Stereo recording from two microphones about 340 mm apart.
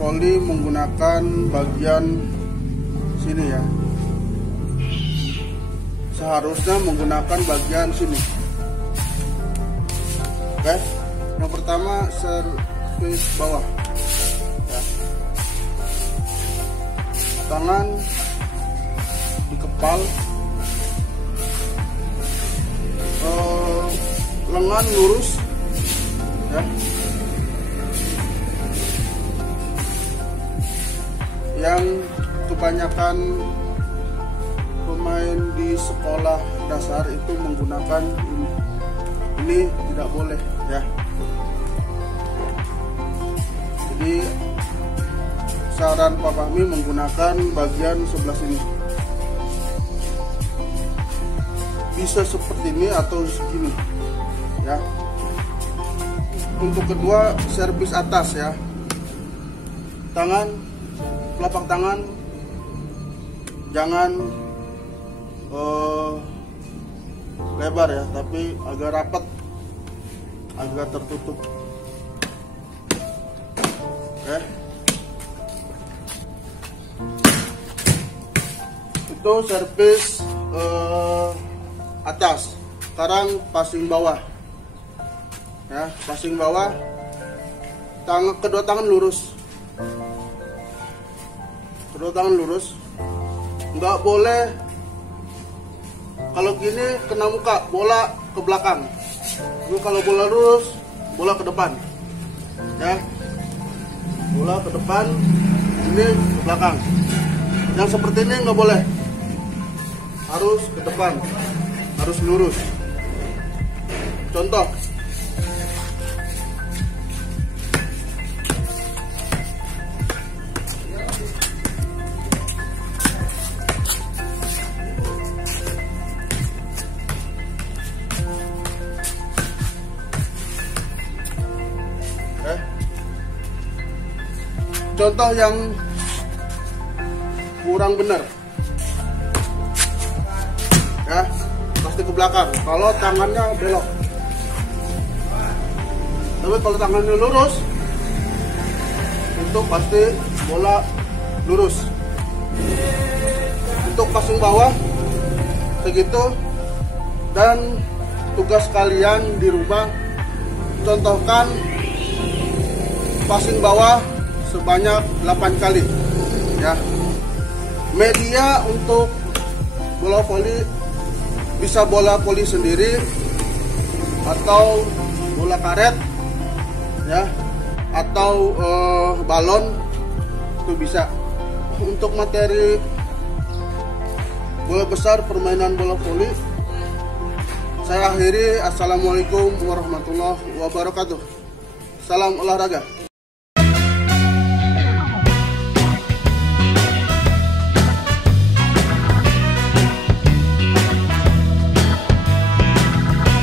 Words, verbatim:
Oli menggunakan bagian sini ya. Seharusnya menggunakan bagian sini. Oke, yang pertama servis bawah ya. Tangan dikepal, uh, lengan lurus ya. Yang kebanyakan pemain di sekolah dasar itu menggunakan ini. Ini tidak boleh ya. Jadi saran Pak Fahmi menggunakan bagian sebelah sini. Bisa seperti ini atau segini ya. Untuk kedua, servis atas ya. Tangan, telapak tangan jangan uh, lebar ya, tapi agak rapat, agak tertutup. Oke, itu servis uh, atas. Sekarang passing bawah ya, passing bawah. Tangan, kedua tangan lurus, kedua tangan lurus. Nggak boleh kalau gini kena muka, bola ke belakang. Jadi kalau bola lurus, bola ke depan ya. Bola ke depan, ini ke belakang. Yang seperti ini nggak boleh, harus ke depan, harus lurus. Contoh, contoh yang kurang benar ya, pasti ke belakang kalau tangannya belok. Tapi kalau tangannya lurus, itu pasti bola lurus. Untuk passing bawah segitu. Dan tugas kalian di rumah, contohkan passing bawah sebanyak delapan kali ya. Media untuk bola voli bisa bola voli sendiri atau bola karet ya, atau uh, balon, itu bisa. Untuk materi bola besar, permainan bola voli, saya akhiri. Assalamualaikum warahmatullahi wabarakatuh. Salam olahraga.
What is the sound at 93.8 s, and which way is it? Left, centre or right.
A man's voice, centre.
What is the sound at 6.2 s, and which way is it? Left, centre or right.
Speech, centre.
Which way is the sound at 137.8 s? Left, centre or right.
Centre.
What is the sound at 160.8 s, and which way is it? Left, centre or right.
Music, centre.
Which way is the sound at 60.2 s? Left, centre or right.
Centre.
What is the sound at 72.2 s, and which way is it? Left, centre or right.
Music, centre.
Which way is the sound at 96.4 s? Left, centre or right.
Centre.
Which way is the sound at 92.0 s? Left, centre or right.
Centre.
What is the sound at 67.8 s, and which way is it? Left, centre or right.
Speech, centre.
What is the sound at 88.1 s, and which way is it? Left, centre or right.
Speech, centre.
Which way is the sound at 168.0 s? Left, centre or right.
Centre.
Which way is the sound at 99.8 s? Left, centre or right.
Centre.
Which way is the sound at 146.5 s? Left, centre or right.
Centre.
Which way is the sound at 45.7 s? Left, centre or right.
Centre.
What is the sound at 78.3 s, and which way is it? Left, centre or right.
Music, right.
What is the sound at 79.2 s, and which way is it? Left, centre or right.
Speech, centre.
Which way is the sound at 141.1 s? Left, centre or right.
Centre.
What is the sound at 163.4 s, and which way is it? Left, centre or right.
Music, centre.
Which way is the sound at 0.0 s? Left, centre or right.
Centre.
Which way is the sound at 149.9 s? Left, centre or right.
Centre.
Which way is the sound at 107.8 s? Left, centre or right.
Centre.